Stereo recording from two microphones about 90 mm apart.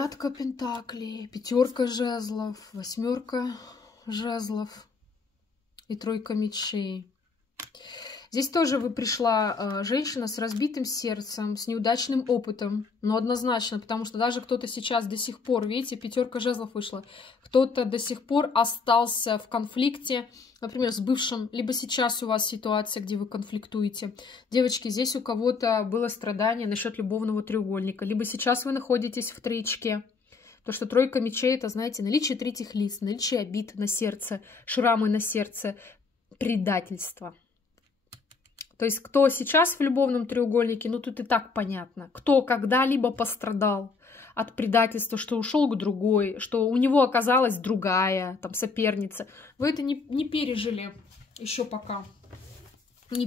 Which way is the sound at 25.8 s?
25° left (ahead or behind).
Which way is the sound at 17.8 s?
70° left (ahead or behind).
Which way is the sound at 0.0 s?
40° left (ahead or behind).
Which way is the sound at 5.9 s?
50° left (ahead or behind).